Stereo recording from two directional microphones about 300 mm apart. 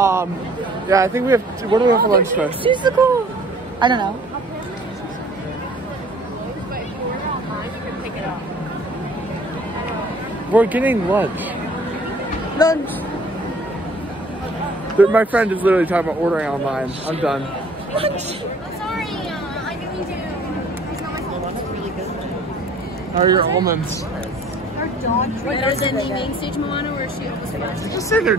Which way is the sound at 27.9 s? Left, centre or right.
Centre.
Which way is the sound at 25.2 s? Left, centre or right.
Centre.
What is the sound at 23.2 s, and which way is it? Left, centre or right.
Speech, centre.